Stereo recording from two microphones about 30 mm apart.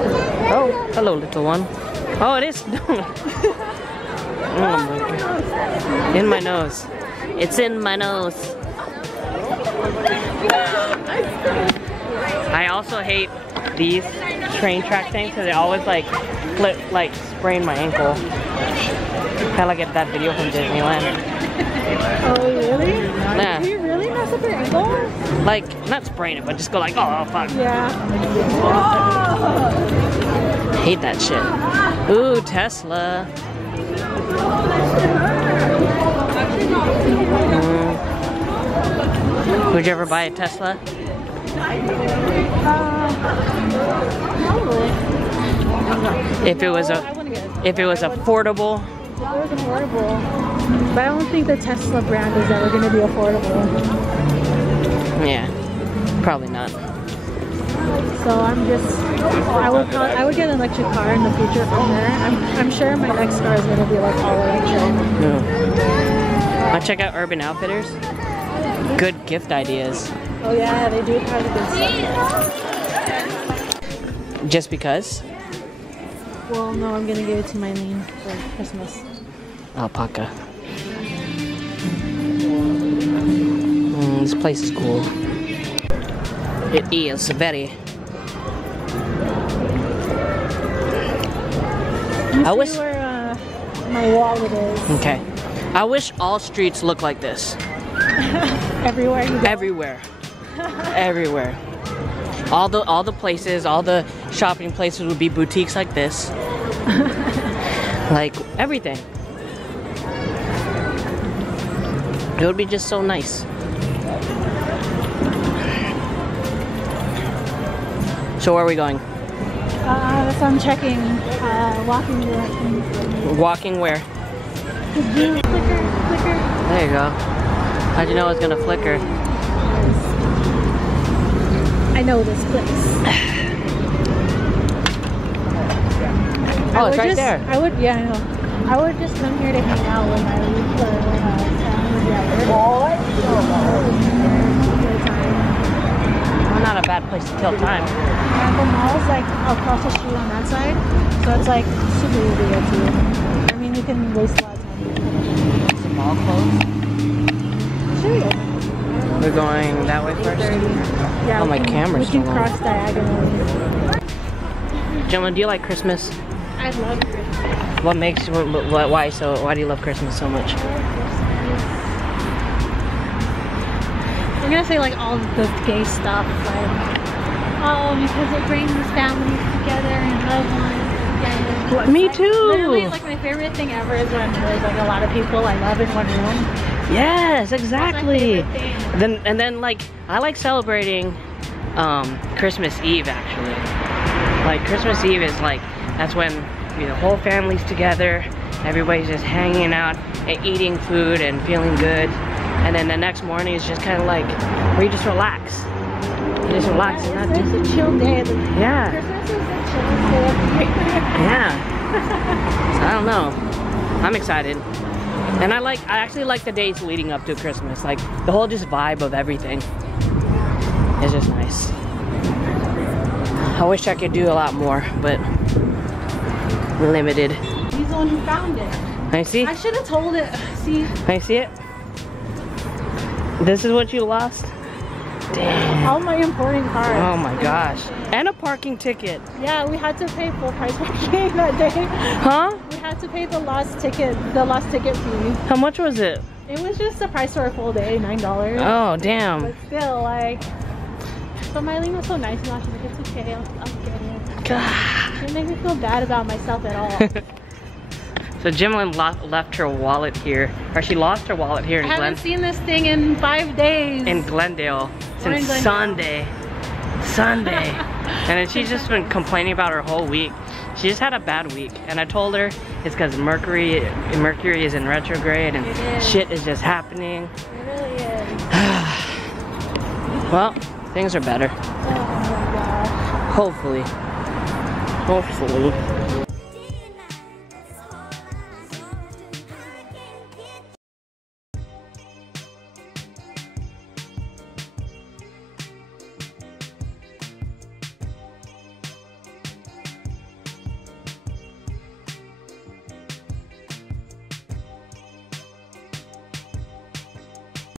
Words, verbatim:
Oh, hello, little one. Oh, it is. Oh my God. In my nose. It's in my nose. I also hate these train track things because they always like flip, like sprain my ankle. Kind of like at that video from Disneyland. Oh really? Yeah. Do you really mess up your ankle? Like, not sprain it, but just go like, oh, fuck. Yeah. Oh. Hate that shit. Ooh, Tesla. Mm. Would you ever buy a Tesla? Uh, if it was a, if it was affordable. If it was affordable, but I don't think the Tesla brand is ever going to be affordable. Yeah, probably not. So I'm just, I would probably, I would get an electric car in the future from there. I'm, I'm sure my next car is going to be like all electric. Yeah. I'll check out Urban Outfitters. Good gift ideas. Oh yeah, they do kind of good stuff. Just because? Well, no, I'm gonna give it to Mylene for Christmas. Alpaca. Mm, this place is cool. It is very. I wish where uh, my wallet is. Okay. I wish all streets look like this. Everywhere you go. Everywhere. Everywhere. All the all the places, all the shopping places would be boutiques like this. Like everything. It would be just so nice. So where are we going? Uh, so I'm checking, uh, walking directions. Walking where? Flicker, flicker. There you go. How'd you know it was gonna flicker? I know this place. Oh, it's right just, there. I would, yeah, I know. I would just come here to hang out when I leave for uh, town well, not a bad place to kill time. And the mall's like across the street on that side, so it's like super easy to get to. I mean, you can waste a lot of time. Some mall clothes. Sure. We're going that way first? Yeah. Oh, my camera's still on. We can cross diagonally. Gemma, do you like Christmas? I love Christmas. What makes you, why so, why do you love Christmas so much? I'm gonna say like all the gay stuff, like, oh, because it brings families together and loved ones together. Well, me like, too! Literally, like my favorite thing ever is when there's like a lot of people I love in one room. Yes, exactly. Then and then like I like celebrating um, Christmas Eve actually. Like Christmas Eve is like, that's when you know, the whole family's together, everybody's just hanging out and eating food and feeling good. And then the next morning is just kind of like, where you just relax. You just relax yeah, and not do. It's a chill day. Of the yeah. Christmas is a chill day. Yeah. So I don't know. I'm excited. And I like, I actually like the days leading up to Christmas. Like the whole just vibe of everything is just nice. I wish I could do a lot more, but limited. He's the one who found it. I see. I should have told it. See? I see it. This is what you lost? Damn. All my important cards. Oh my gosh. And a parking ticket. Yeah, we had to pay full price parking that day. Huh? We had to pay the lost ticket, the lost ticket fee. How much was it? It was just the price for a full day, nine dollars. Oh, damn. But still, like, but Mylene was so nice enough. She's like, it's okay, I'll, I'll get it. God. She didn't make me feel bad about myself at all. So Jimlyn left her wallet here, or she lost her wallet here in Glendale. I haven't seen this thing in five days. In Glendale since in Glendale. Sunday. Sunday. And then she's just been complaining about her whole week. She just had a bad week, and I told her it's because Mercury, Mercury is in retrograde, and is. shit is just happening. It really is. Well, things are better. Oh my gosh. Hopefully. Hopefully.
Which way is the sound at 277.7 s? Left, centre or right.
Centre.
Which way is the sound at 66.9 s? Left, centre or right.
Centre.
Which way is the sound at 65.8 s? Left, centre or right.
Left.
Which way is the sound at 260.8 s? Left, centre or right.
Left.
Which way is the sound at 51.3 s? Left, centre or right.
Right.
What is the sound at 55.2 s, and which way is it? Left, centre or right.
Speech, centre.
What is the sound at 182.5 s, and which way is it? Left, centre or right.
Speech, centre.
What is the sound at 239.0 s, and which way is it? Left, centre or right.
Speech, centre.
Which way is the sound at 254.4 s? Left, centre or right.
Centre.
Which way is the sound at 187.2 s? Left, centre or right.
Left.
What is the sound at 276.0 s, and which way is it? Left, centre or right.
Speech, left.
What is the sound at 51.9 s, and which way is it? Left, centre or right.
Speech, centre.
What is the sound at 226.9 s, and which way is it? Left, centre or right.
Speech, centre.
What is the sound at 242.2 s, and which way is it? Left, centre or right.
Speech, centre.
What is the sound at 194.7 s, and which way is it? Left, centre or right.
Speech, left.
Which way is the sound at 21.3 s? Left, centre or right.
Centre.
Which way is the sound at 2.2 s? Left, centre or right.
Left.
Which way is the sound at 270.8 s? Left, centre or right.
Left.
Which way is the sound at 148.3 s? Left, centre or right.
Centre.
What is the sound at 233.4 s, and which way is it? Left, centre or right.
Speech, left.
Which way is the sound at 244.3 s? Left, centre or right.
Left.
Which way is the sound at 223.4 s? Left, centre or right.
Left.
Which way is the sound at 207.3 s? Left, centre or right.
Left.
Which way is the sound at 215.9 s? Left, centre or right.
Left.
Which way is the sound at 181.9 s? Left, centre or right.
Left.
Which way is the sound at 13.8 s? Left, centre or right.
Left.